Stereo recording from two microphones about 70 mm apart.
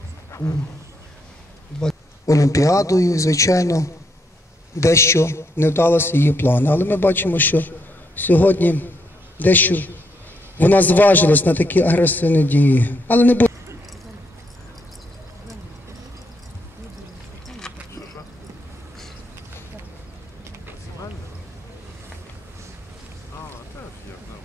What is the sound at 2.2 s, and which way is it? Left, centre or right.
A man's voice, left.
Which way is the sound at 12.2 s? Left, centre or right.
Left.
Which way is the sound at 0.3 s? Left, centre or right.
Left.